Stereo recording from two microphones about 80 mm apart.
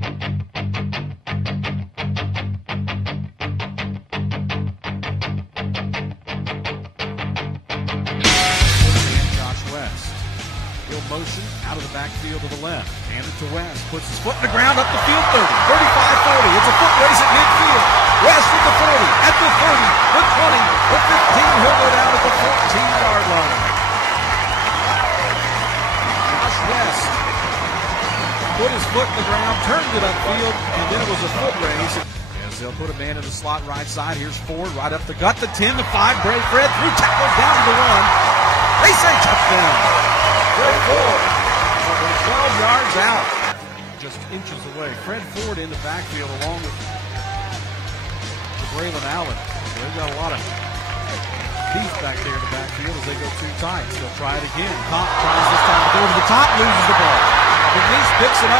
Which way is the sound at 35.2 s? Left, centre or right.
Left.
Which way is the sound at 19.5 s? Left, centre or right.
Left.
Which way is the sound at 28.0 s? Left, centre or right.
Left.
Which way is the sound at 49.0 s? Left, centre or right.
Left.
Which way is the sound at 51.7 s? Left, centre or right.
Left.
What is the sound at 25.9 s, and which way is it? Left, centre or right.
Music, left.